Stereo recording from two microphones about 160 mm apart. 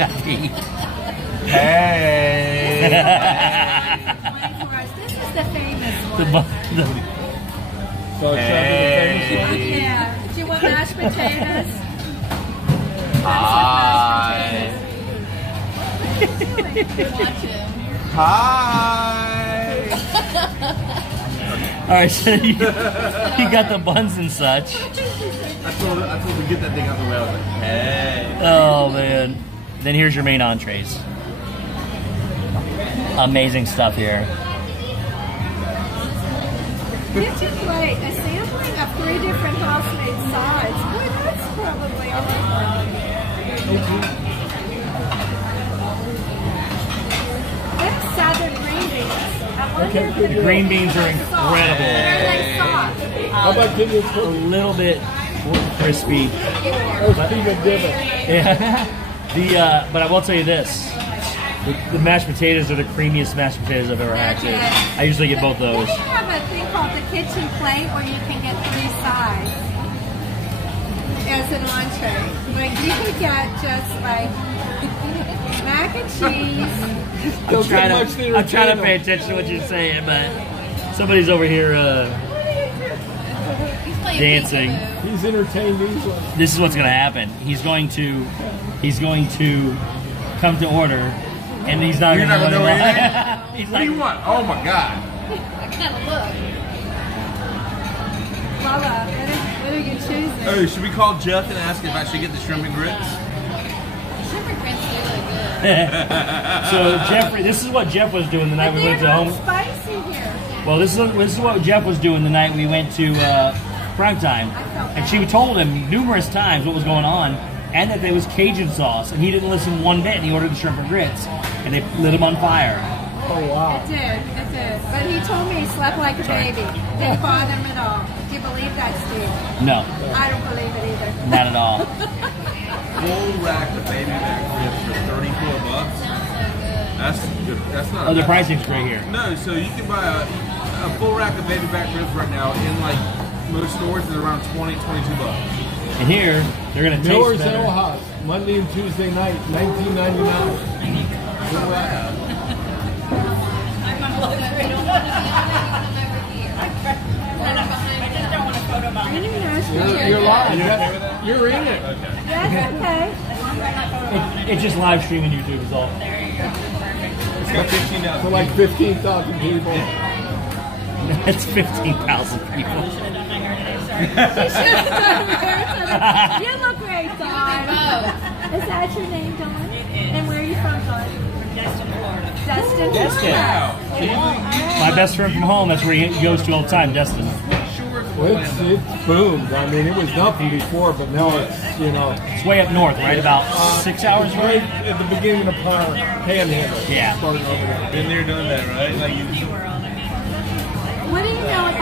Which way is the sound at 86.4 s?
65° right (ahead or behind).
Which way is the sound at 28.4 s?
60° right (ahead or behind).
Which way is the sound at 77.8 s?
65° right (ahead or behind).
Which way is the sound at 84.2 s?
65° right (ahead or behind).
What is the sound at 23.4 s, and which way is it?
Speech, 60° right (ahead or behind).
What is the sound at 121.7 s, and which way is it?
Speech, 60° right (ahead or behind).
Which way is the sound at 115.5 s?
55° right (ahead or behind).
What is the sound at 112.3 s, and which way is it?
Speech, 55° right (ahead or behind).